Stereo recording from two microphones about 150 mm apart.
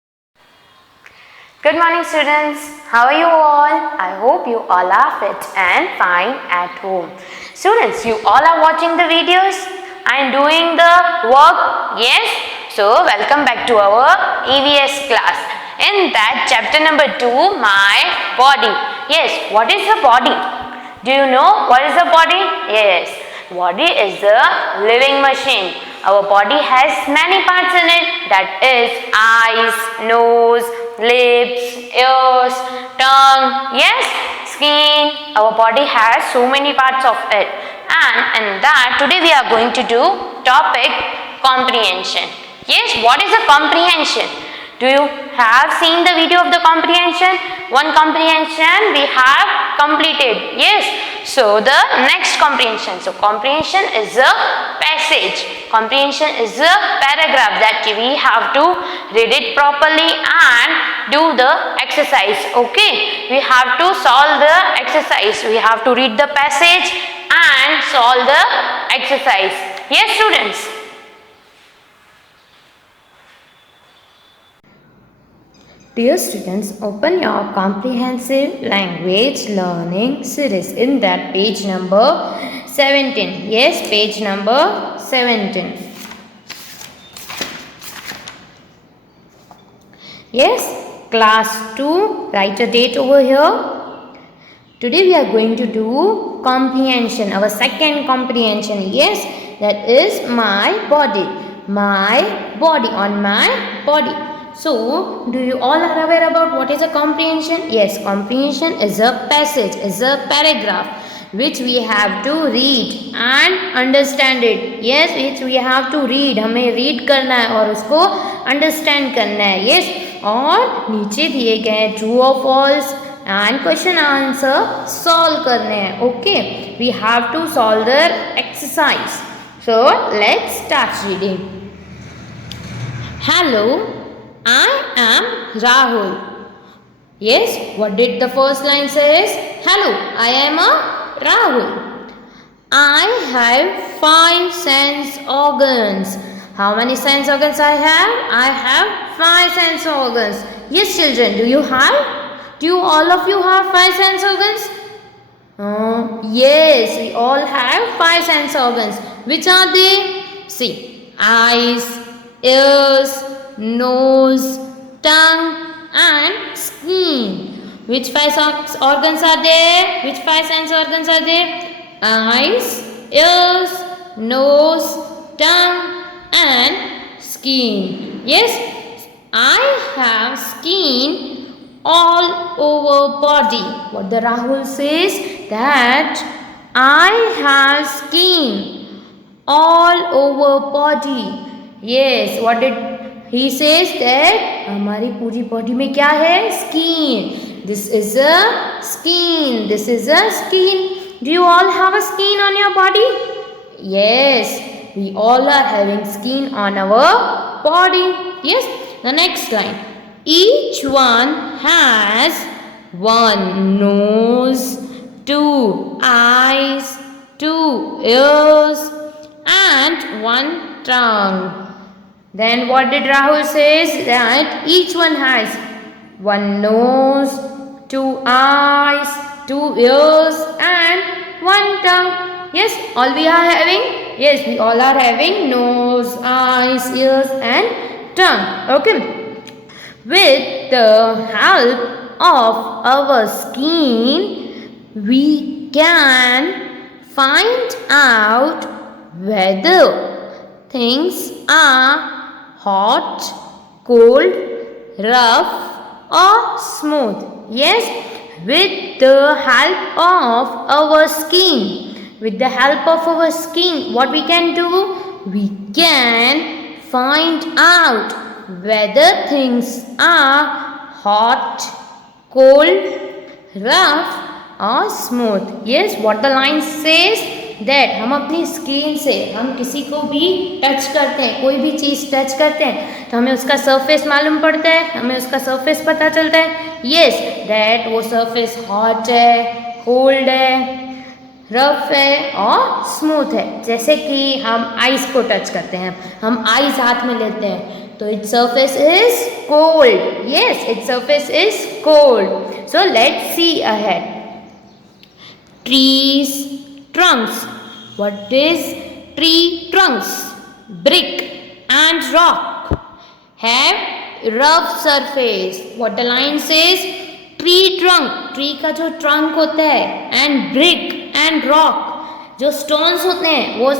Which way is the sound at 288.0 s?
35° left (ahead or behind).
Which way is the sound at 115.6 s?
15° left (ahead or behind).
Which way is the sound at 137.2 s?
35° left (ahead or behind).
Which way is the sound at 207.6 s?
20° left (ahead or behind).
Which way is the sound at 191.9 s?
10° right (ahead or behind).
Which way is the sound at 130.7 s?
20° left (ahead or behind).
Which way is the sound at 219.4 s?
30° left (ahead or behind).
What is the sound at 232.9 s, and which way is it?
A woman's voice, centre (ahead or behind).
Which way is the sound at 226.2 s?
20° left (ahead or behind).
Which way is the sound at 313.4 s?
35° left (ahead or behind).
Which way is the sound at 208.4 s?
30° left (ahead or behind).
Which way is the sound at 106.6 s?
35° left (ahead or behind).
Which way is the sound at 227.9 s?
10° left (ahead or behind).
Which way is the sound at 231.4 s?
15° left (ahead or behind).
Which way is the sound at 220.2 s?
35° left (ahead or behind).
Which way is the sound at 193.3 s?
20° left (ahead or behind).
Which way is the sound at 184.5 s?
5° left (ahead or behind).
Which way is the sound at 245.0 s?
25° left (ahead or behind).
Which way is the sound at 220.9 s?
30° left (ahead or behind).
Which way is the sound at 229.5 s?
25° left (ahead or behind).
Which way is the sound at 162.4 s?
35° left (ahead or behind).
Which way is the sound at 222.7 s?
Centre (ahead or behind).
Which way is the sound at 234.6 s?
30° left (ahead or behind).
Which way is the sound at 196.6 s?
25° left (ahead or behind).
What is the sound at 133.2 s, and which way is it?
A woman's voice, 40° left (ahead or behind).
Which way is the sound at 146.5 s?
20° left (ahead or behind).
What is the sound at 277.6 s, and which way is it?
A woman's voice, centre (ahead or behind).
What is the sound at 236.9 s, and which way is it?
A woman's voice, 20° left (ahead or behind).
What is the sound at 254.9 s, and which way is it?
A woman's voice, 30° left (ahead or behind).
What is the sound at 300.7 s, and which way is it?
A woman's voice, 15° left (ahead or behind).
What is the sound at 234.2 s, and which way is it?
A woman's voice, 10° left (ahead or behind).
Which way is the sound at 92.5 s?
10° left (ahead or behind).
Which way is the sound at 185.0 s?
5° right (ahead or behind).